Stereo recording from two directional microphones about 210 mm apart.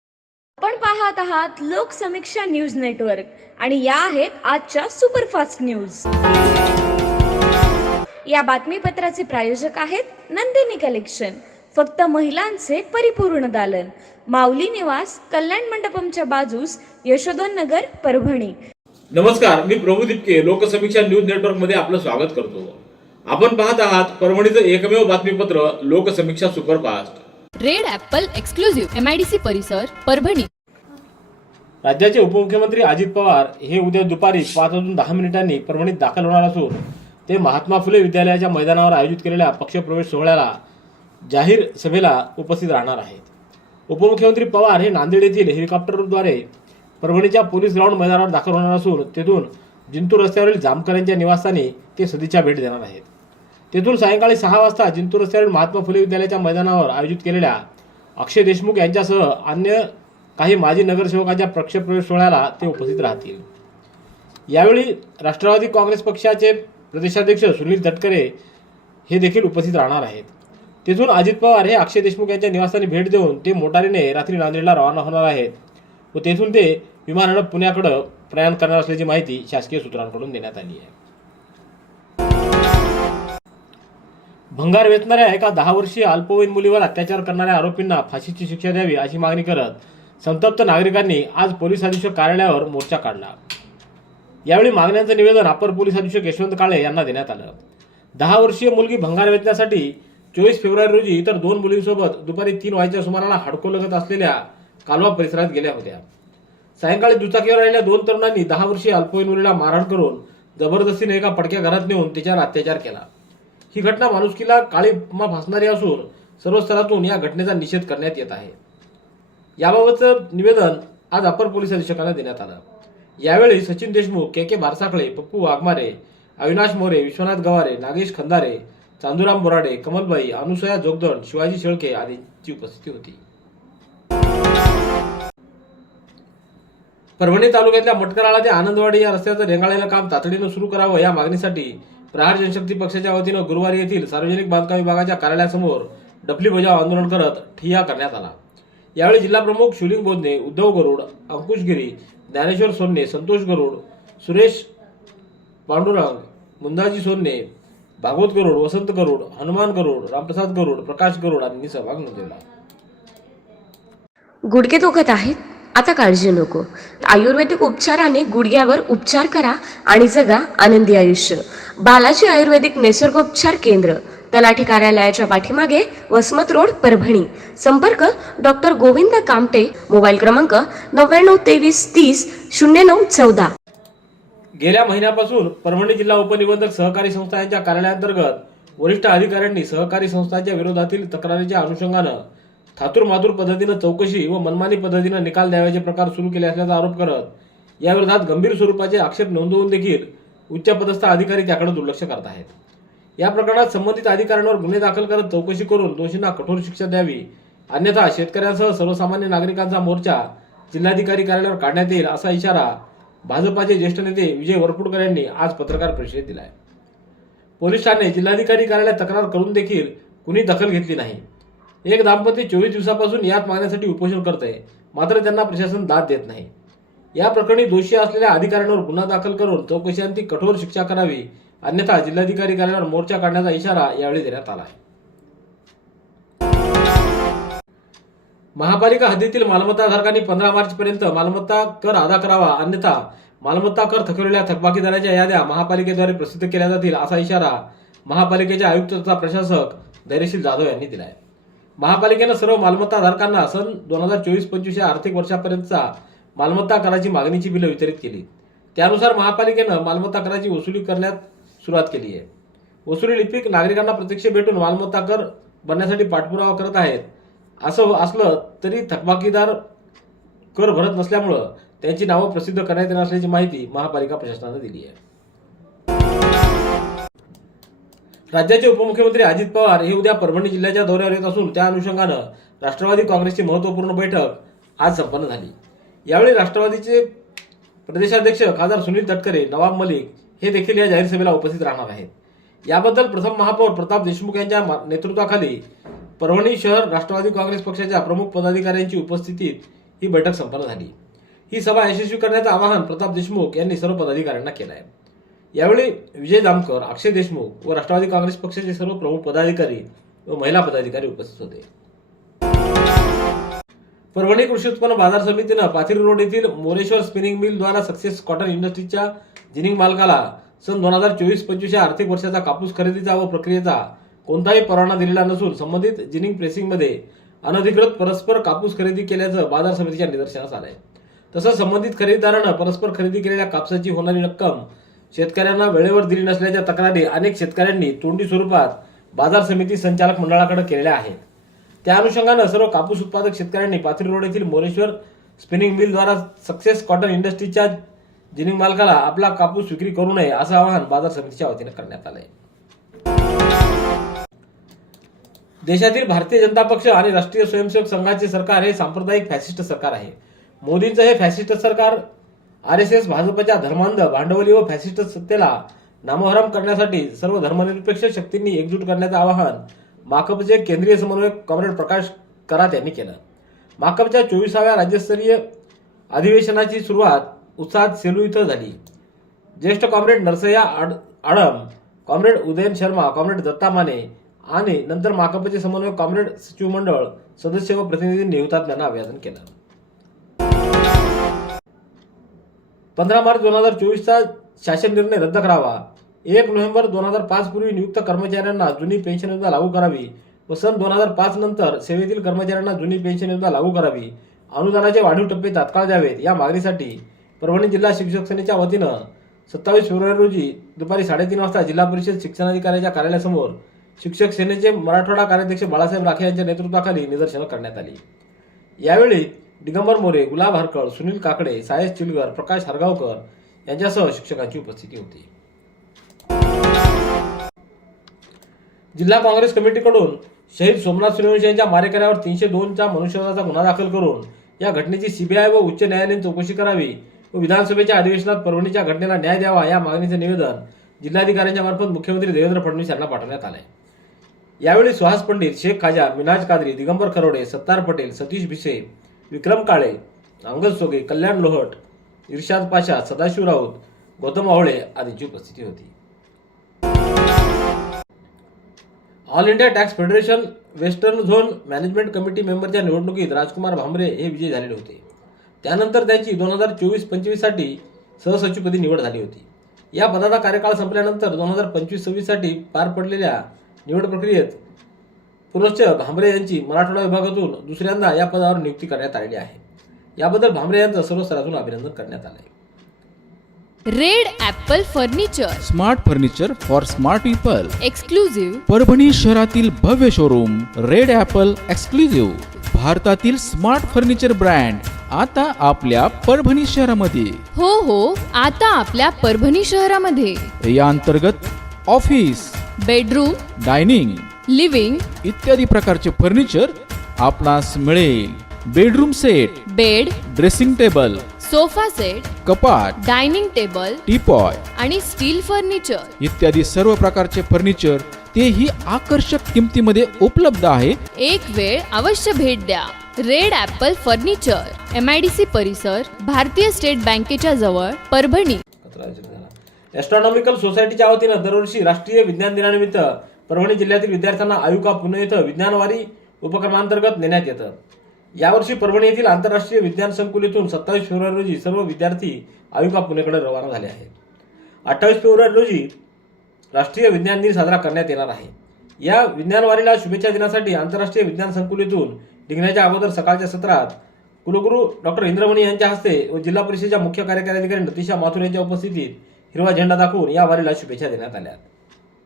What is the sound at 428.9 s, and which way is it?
Speech, 45° left (ahead or behind).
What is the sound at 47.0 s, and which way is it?
Speech, 40° left (ahead or behind).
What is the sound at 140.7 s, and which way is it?
A man's voice, 50° left (ahead or behind).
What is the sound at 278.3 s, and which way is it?
Speech, 45° left (ahead or behind).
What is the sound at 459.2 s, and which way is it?
Speech, 50° left (ahead or behind).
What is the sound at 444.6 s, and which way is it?
Speech, 50° left (ahead or behind).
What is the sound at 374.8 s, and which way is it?
Speech, 45° left (ahead or behind).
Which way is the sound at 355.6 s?
45° left (ahead or behind).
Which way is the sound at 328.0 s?
50° left (ahead or behind).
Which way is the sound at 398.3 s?
45° left (ahead or behind).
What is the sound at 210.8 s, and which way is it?
Speech, 50° left (ahead or behind).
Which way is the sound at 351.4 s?
45° left (ahead or behind).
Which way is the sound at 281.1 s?
50° left (ahead or behind).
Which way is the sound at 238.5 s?
50° left (ahead or behind).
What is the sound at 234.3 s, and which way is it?
Speech, 50° left (ahead or behind).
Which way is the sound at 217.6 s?
50° left (ahead or behind).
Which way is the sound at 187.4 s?
45° left (ahead or behind).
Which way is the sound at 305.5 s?
45° left (ahead or behind).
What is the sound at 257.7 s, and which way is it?
Speech, 50° left (ahead or behind).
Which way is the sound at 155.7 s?
50° left (ahead or behind).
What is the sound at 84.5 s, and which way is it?
A man's voice, 40° left (ahead or behind).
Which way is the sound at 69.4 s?
40° left (ahead or behind).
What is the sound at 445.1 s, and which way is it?
Speech, 45° left (ahead or behind).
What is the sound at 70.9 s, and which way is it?
A man's voice, 40° left (ahead or behind).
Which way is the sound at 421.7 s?
45° left (ahead or behind).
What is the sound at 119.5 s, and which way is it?
A man's voice, 50° left (ahead or behind).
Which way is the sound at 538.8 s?
50° left (ahead or behind).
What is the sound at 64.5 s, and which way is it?
Speech, 40° left (ahead or behind).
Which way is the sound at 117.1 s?
50° left (ahead or behind).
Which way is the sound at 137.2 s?
50° left (ahead or behind).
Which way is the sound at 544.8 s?
45° left (ahead or behind).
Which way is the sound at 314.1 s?
50° left (ahead or behind).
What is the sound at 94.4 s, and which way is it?
A man's voice, 40° left (ahead or behind).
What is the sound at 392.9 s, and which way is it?
Speech, 50° left (ahead or behind).